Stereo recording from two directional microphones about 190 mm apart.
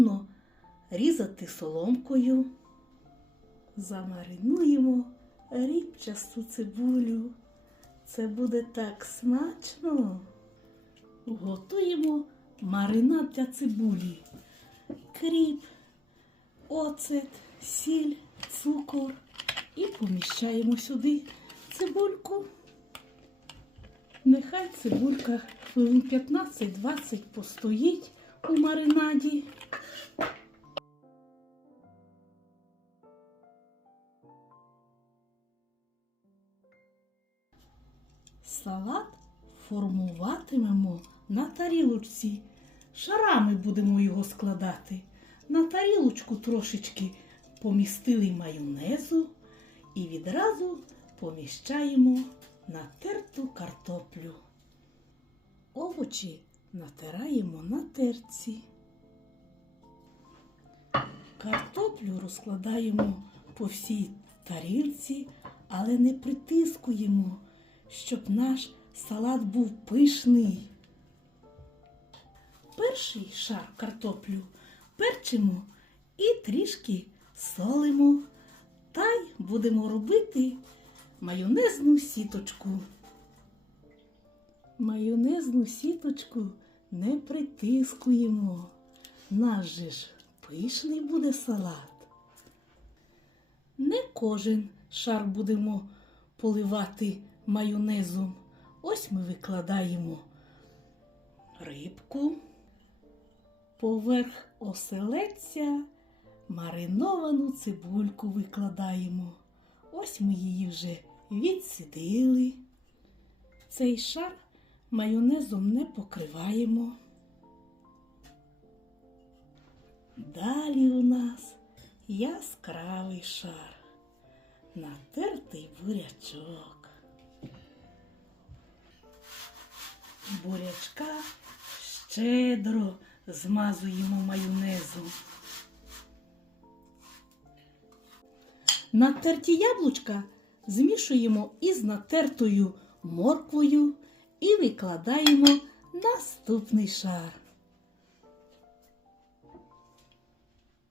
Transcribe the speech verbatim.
різати соломкою. Замаринуємо рібчасту цибулю. Це буде так смачно. Готуємо маринад для цибулі. Кріп, оцет, сіль, цукор. І поміщаємо сюди цибульку. Нехай цибулька хвилин п'ятнадцять-двадцять постоїть у маринаді. Салат формуватимемо на тарілочці. Шарами будемо його складати. На тарілочку трошечки помістили майонезу і відразу поміщаємо натерту картоплю. Овочі натираємо на терці. Картоплю розкладаємо по всій тарілці, але не притискуємо, щоб наш салат був пишний. Перший шар картоплю перчимо і трішки солимо. Та й будемо робити майонезну сіточку. Майонезну сіточку не притискуємо. Наш же ж пишний буде салат. Не кожен шар будемо поливати майонезом. Ось ми викладаємо рибку. Поверх оселедця мариновану цибульку викладаємо. Ось ми її вже відсідили. Цей шар майонезом не покриваємо. Далі у нас яскравий шар. Натертий бурячок. Бурячка щедро змазуємо майонезом. Натерті яблучка змішуємо із натертою морквою і викладаємо наступний шар.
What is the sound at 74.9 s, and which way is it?
Speech, 40° left (ahead or behind).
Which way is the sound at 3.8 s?
15° left (ahead or behind).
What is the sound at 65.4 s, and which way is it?
Speech, 30° left (ahead or behind).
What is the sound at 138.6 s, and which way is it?
Speech, 25° left (ahead or behind).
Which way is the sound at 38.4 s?
30° left (ahead or behind).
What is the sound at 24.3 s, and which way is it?
Speech, 30° left (ahead or behind).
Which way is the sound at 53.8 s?
30° left (ahead or behind).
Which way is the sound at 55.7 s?
20° left (ahead or behind).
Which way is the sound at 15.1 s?
35° left (ahead or behind).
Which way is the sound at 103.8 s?
25° left (ahead or behind).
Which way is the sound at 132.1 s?
40° left (ahead or behind).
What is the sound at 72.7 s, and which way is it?
Speech, 20° left (ahead or behind).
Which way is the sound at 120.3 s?
35° left (ahead or behind).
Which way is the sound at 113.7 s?
30° left (ahead or behind).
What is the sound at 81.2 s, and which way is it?
Speech, 20° left (ahead or behind).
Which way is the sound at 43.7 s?
45° left (ahead or behind).